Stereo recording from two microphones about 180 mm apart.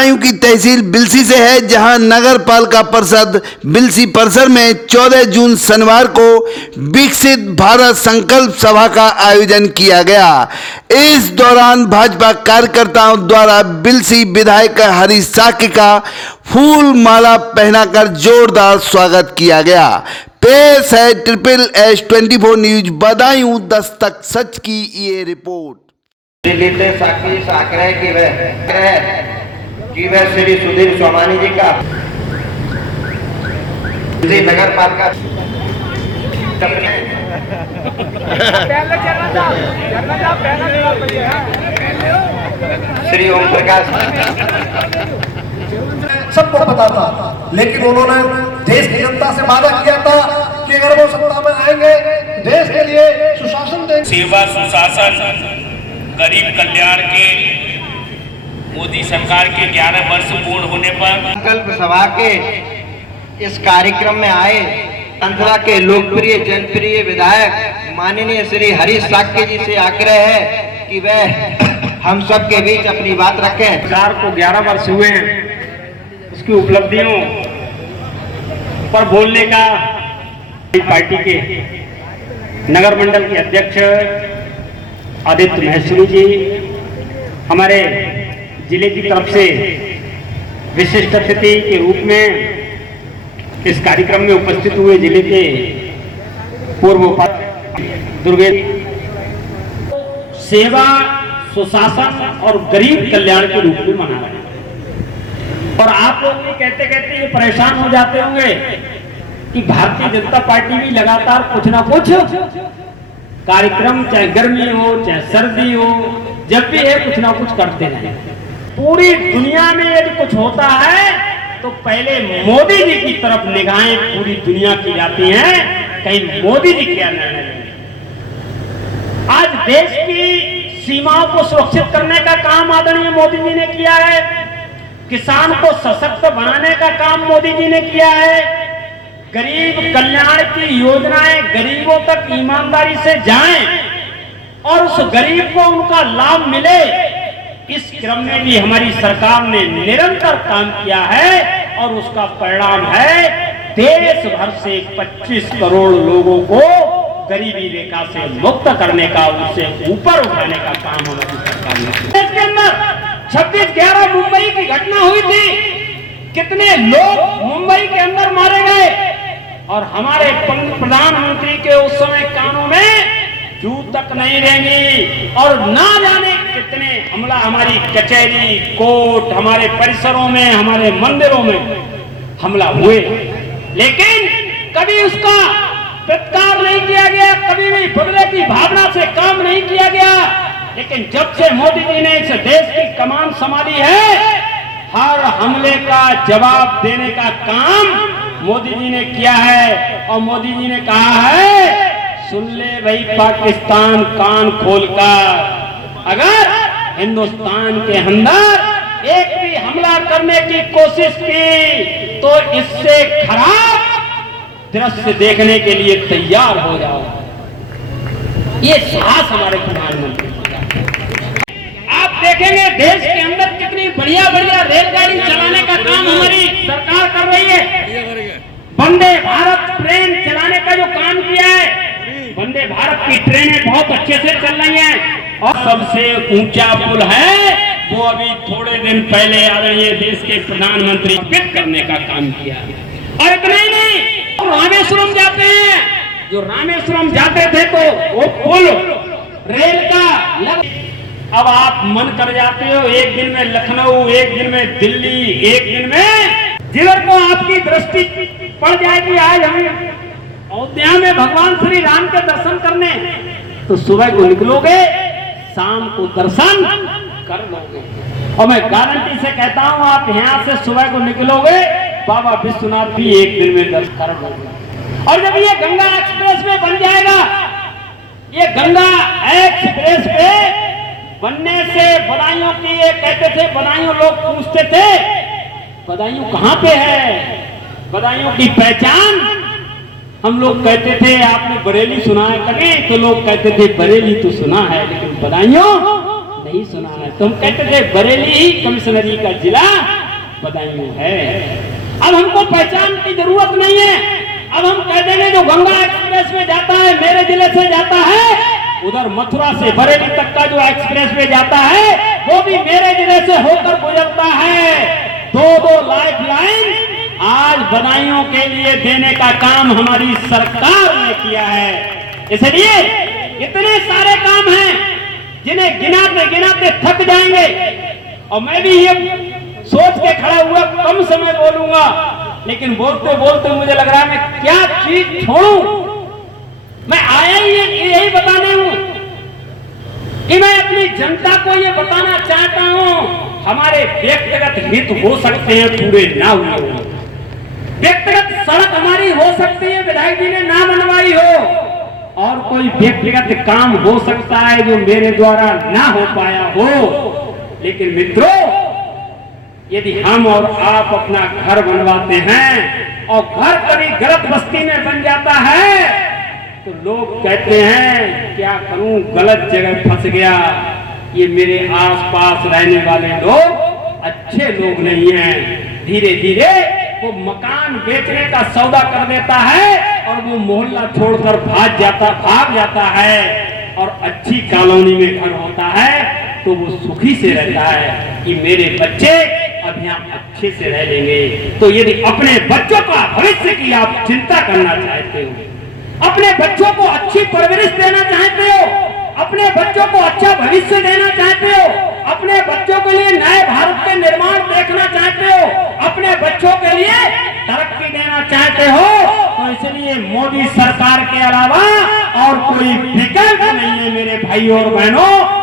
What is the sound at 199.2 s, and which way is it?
A man's voice, 40° left (ahead or behind).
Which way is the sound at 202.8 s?
40° left (ahead or behind).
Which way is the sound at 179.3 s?
35° left (ahead or behind).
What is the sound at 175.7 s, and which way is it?
A man's voice, 35° left (ahead or behind).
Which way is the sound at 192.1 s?
40° left (ahead or behind).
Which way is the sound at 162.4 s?
40° left (ahead or behind).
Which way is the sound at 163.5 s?
40° left (ahead or behind).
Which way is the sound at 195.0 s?
40° left (ahead or behind).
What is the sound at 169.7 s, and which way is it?
A man's voice, 30° left (ahead or behind).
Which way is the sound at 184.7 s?
40° left (ahead or behind).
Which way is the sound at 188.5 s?
35° left (ahead or behind).